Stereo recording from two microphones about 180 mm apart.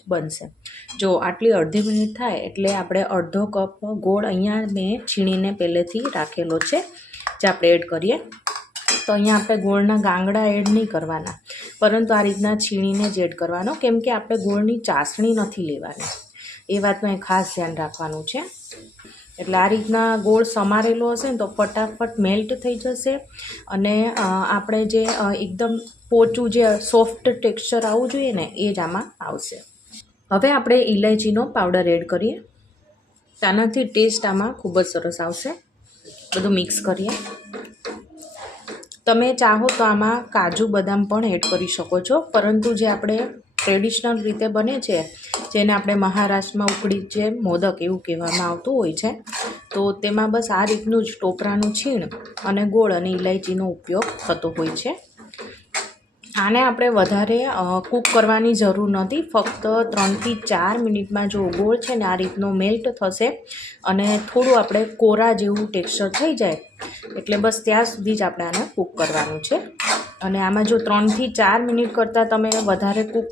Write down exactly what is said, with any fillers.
બનશે. જો આટલી અડધી મિનિટ થાય એટલે આપણે અડધો કપ ગોળ અહીંયા મેં છીણીને પહેલેથી રાખેલો છે જે આપણે એડ કરીએ. તો અહીંયા આપણે ગોળના ગાંગડા એડ નહીં કરવાના, પરંતુ આ રીતના છીણીને જ એડ કરવાનો, કેમ કે આપણે ગોળની ચાસણી નથી લેવાની. એ વાતનું ખાસ ધ્યાન રાખવાનું છે. એટલે આ રીતના ગોળ સમારેલો હશે ને તો ફટાફટ મેલ્ટ થઈ જશે અને આપણે જે એકદમ પોચું જે સોફ્ટ ટેક્સચર આવવું જોઈએ ને એ જ આમાં આવશે. હવે આપણે ઇલાયચીનો પાવડર એડ કરીએ. આનાથી ટેસ્ટ આમાં ખૂબ જ સરસ આવશે. બધું મિક્સ કરીએ. તમે ચાહો તો આમાં કાજુ બદામ પણ એડ કરી શકો છો, પરંતુ જે આપણે ટ્રેડિશનલ રીતે બને છે, જેને આપણે મહારાષ્ટ્રમાં ઉકળી જે મોદક એવું કહેવામાં આવતું હોય છે, તો તેમાં બસ આ રીતનું જ ટોપરાનું છીણ અને ગોળ અને ઇલાયચીનો ઉપયોગ થતો હોય છે. આને આપણે વધારે કૂક કરવાની જરૂર નથી. ફક્ત ત્રણથી ચાર મિનિટમાં જો ગોળ છે ને આ રીતનો મેલ્ટ થશે અને થોડું આપણે કોરા જેવું ટેક્સચર થઈ જાય એટલે બસ ત્યાં સુધી જ આપણે આને કૂક કરવાનું છે. અને આમાં જો ત્રણથી ચાર મિનિટ કરતાં તમે વધારે કૂક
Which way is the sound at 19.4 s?
15° left (ahead or behind).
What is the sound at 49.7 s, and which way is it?
Speech, 15° left (ahead or behind).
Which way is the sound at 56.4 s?
10° left (ahead or behind).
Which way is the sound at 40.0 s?
15° left (ahead or behind).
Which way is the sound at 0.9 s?
Centre (ahead or behind).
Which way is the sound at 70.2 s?
15° left (ahead or behind).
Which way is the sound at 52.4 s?
15° left (ahead or behind).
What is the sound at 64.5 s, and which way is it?
A woman's voice, 10° left (ahead or behind).